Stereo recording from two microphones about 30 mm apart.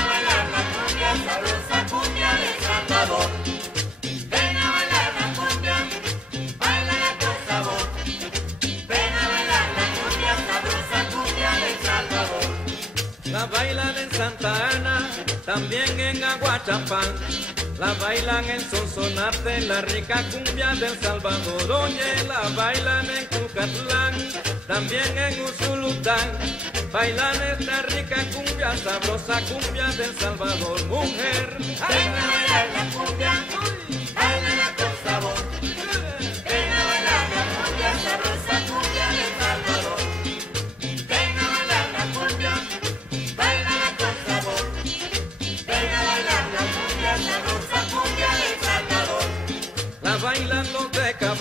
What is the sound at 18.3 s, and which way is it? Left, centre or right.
Music, right.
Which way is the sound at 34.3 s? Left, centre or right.
Right.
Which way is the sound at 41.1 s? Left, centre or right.
Right.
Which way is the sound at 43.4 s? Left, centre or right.
Right.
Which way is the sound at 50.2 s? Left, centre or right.
Right.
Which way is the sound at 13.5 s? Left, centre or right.
Right.